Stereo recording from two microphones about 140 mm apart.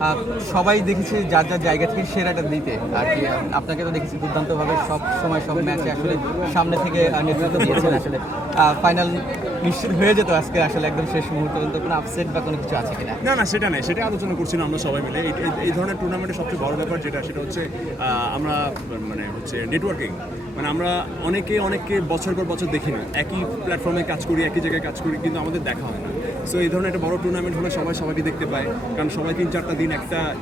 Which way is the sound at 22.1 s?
20° right (ahead or behind).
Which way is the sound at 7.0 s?
25° right (ahead or behind).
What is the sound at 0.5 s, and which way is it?
Speech, 20° right (ahead or behind).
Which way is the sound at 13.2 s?
25° right (ahead or behind).